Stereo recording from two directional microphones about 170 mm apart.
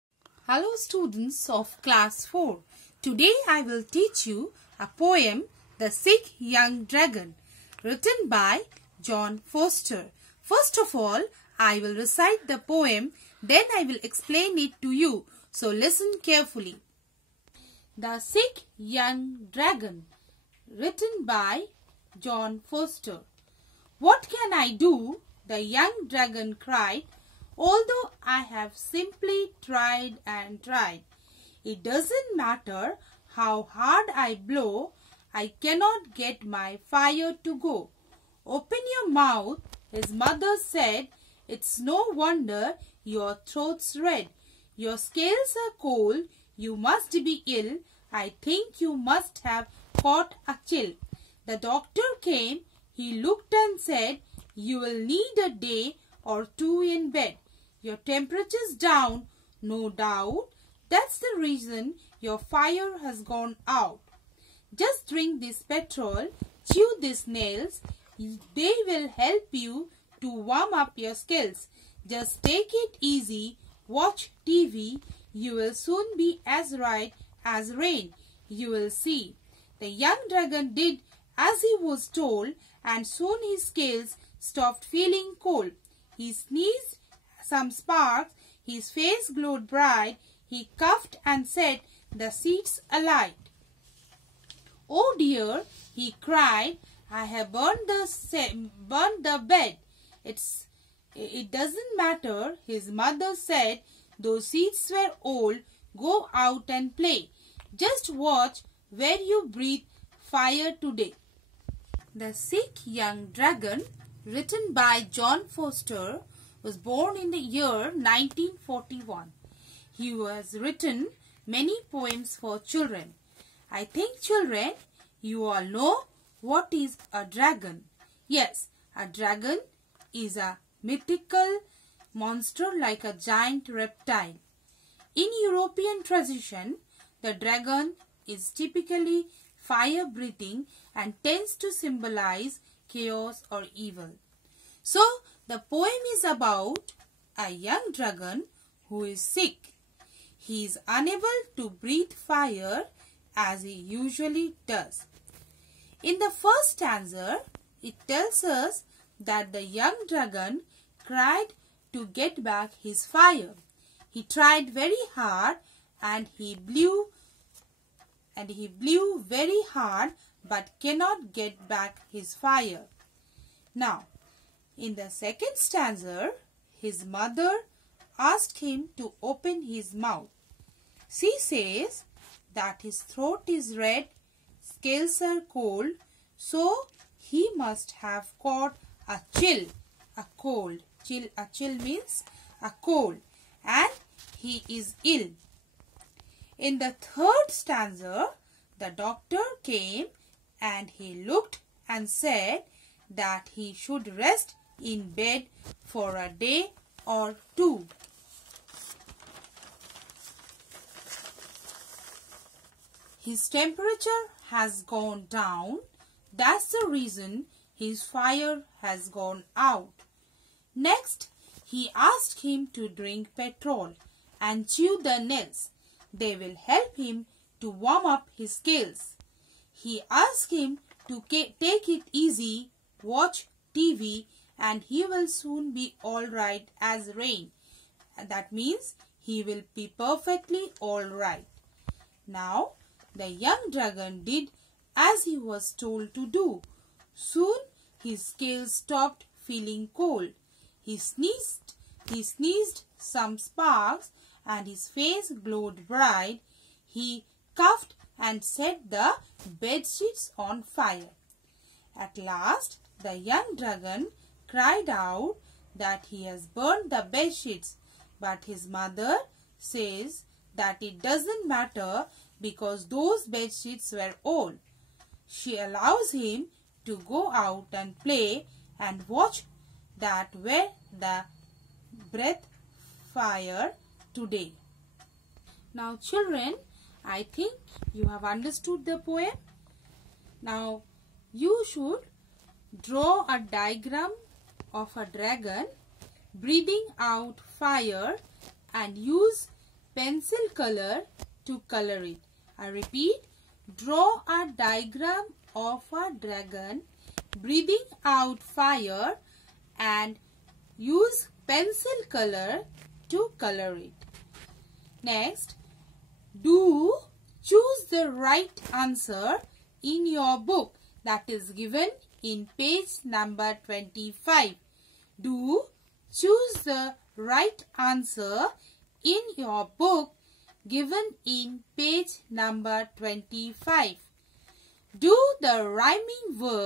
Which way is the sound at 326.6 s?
20° left (ahead or behind).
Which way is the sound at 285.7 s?
35° left (ahead or behind).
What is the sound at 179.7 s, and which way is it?
A woman's voice, 25° left (ahead or behind).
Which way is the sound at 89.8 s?
25° left (ahead or behind).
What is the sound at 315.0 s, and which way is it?
Speech, 25° left (ahead or behind).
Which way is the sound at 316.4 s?
25° left (ahead or behind).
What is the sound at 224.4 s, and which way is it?
Speech, 25° left (ahead or behind).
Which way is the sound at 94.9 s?
25° left (ahead or behind).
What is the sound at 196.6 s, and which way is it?
A woman's voice, 25° left (ahead or behind).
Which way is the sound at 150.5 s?
25° left (ahead or behind).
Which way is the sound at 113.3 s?
25° left (ahead or behind).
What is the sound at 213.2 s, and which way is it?
A woman's voice, 25° left (ahead or behind).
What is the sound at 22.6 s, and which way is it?
A woman's voice, 25° left (ahead or behind).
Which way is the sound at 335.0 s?
25° left (ahead or behind).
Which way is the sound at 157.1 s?
25° left (ahead or behind).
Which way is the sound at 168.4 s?
25° left (ahead or behind).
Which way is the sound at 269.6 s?
25° left (ahead or behind).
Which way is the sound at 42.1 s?
25° left (ahead or behind).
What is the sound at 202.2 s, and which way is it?
A woman's voice, 20° left (ahead or behind).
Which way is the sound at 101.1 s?
25° left (ahead or behind).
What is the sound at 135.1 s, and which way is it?
Speech, 25° left (ahead or behind).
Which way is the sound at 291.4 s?
25° left (ahead or behind).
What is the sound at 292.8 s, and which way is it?
Speech, 20° left (ahead or behind).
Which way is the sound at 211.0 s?
15° left (ahead or behind).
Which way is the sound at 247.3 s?
25° left (ahead or behind).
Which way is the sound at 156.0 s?
25° left (ahead or behind).